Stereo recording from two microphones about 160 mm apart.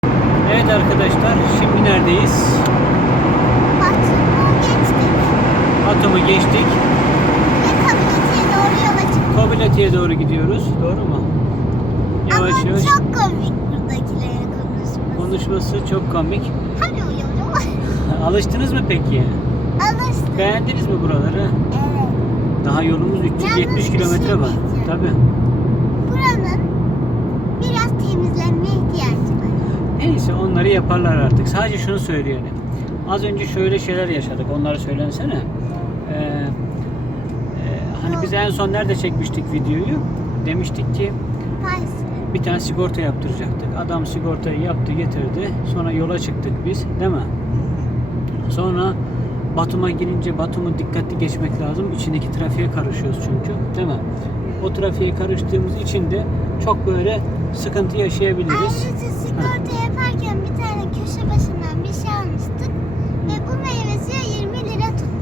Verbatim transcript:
Evet arkadaşlar, şimdi neredeyiz? Atomu geçtik. Atomu geçtik. Ve Kabilati'ye doğru yola çıktık. Kabilati'ye doğru gidiyoruz. Doğru mu? Yavaş Ama yavaş. çok komik buradakilerin konuşması. Konuşması çok komik. Hadi uyuyalım. Alıştınız mı peki? Alıştık. Beğendiniz mi buraları? Evet. Daha yolumuz üç yüz yetmiş kilometre var. Tabii. Buranın biraz temizlenme ihtiyacı var. Neyse, onları yaparlar artık. Sadece şunu söyleyelim. Az önce şöyle şeyler yaşadık. Onları söylensene. Ee, e, hani biz en son nerede çekmiştik videoyu? Demiştik ki bir tane sigorta yaptıracaktık. Adam sigortayı yaptı, getirdi. Sonra yola çıktık biz, değil mi? Sonra Batum'a girince Batum'u dikkatli geçmek lazım. İçindeki trafiğe karışıyoruz çünkü, değil mi? O trafiğe karıştığımız için de çok böyle sıkıntı yaşayabiliriz. Ayrıca sigorta ha. yaparken bir tane köşe başından bir şey almıştık ve bu meyvesi yirmi lira tuttu.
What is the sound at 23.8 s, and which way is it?
Speech, 20° left (ahead or behind).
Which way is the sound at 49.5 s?
25° left (ahead or behind).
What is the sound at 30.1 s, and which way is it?
Speech, 30° left (ahead or behind).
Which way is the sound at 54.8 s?
30° left (ahead or behind).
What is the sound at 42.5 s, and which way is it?
Speech, 25° left (ahead or behind).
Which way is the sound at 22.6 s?
25° left (ahead or behind).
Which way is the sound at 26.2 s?
Centre (ahead or behind).